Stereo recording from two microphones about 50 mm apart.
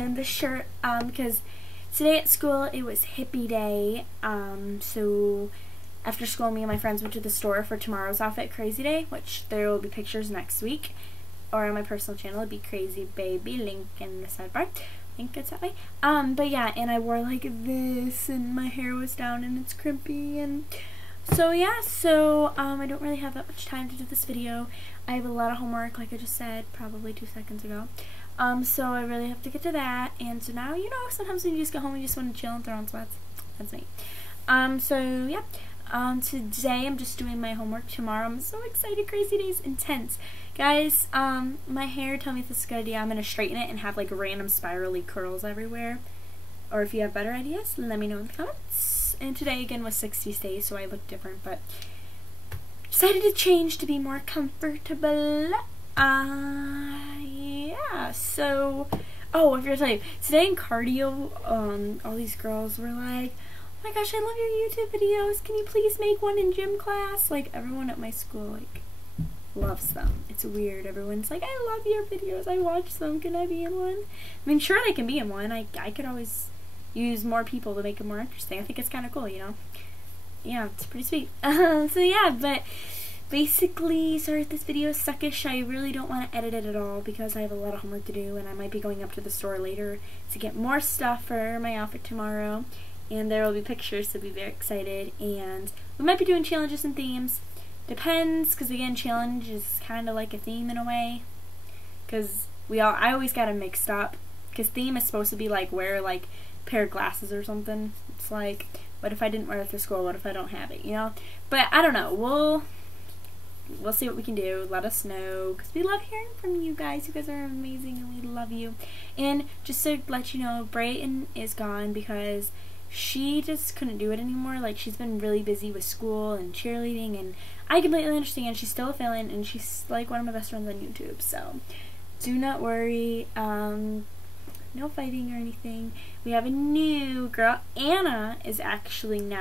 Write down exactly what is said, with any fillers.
and the shirt um, because today at school it was hippie day, um, so after school me and my friends went to the store for tomorrow's outfit crazy day, which there will be pictures next week, or on my personal channel. It'll be crazy baby, link in the sidebar, link it's that way. Um, but yeah, and I wore like this and my hair was down and it's crimpy, and so yeah, so um, I don't really have that much time to do this video. I have a lot of homework, like I just said probably two seconds ago. Um, so I really have to get to that, and so now, you know, sometimes when you just go home and you just want to chill and throw on sweats. That's me. Um, so yeah, um, today I'm just doing my homework. Tomorrow I'm so excited, crazy days, intense. Guys, um, my hair, tell me if this is a good idea. I'm going to straighten it and have like random spirally curls everywhere. Or if you have better ideas, let me know in the comments. And today again was sixties day, so I look different, but decided to change to be more comfortable. Uh, yeah, so, oh, if you're like, today in cardio, um, all these girls were like, oh my gosh, I love your YouTube videos, can you please make one in gym class? Like, everyone at my school, like, loves them. It's weird, everyone's like, I love your videos, I watch them, can I be in one? I mean, sure, they can be in one. I, I could always use more people to make it more interesting. I think it's kind of cool, you know? Yeah, it's pretty sweet. Uh, so yeah, but basically, sorry if this video is suckish. I really don't want to edit it at all because I have a lot of homework to do, and I might be going up to the store later to get more stuff for my outfit tomorrow, and there will be pictures, so be very excited, and we might be doing challenges and themes. Depends, because again, challenge is kind of like a theme in a way, because we all, I always got it mixed up, because theme is supposed to be like wear like a pair of glasses or something. It's like, what if I didn't wear it for school? What if I don't have it, you know? But I don't know, we'll We'll see what we can do. Let us know, because we love hearing from you guys. You guys are amazing, and we love you. And just to let you know, Brayton is gone because she just couldn't do it anymore. Like, she's been really busy with school and cheerleading, and I completely understand. She's still failing, and she's like one of my best friends on YouTube. So do not worry. Um, no fighting or anything. We have a new girl. Anna is actually now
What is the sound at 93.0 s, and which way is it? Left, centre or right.
Speech, centre.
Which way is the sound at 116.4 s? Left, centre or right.
Centre.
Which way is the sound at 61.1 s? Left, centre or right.
Centre.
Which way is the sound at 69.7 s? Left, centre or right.
Centre.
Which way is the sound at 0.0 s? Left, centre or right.
Centre.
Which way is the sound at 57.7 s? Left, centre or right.
Centre.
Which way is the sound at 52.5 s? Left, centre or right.
Centre.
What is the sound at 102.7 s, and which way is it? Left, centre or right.
Speech, centre.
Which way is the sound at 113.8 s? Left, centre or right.
Centre.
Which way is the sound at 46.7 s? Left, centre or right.
Centre.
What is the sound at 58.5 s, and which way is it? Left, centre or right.
Speech, centre.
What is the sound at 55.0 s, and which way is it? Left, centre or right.
Speech, centre.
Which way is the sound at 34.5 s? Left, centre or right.
Centre.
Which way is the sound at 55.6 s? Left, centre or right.
Centre.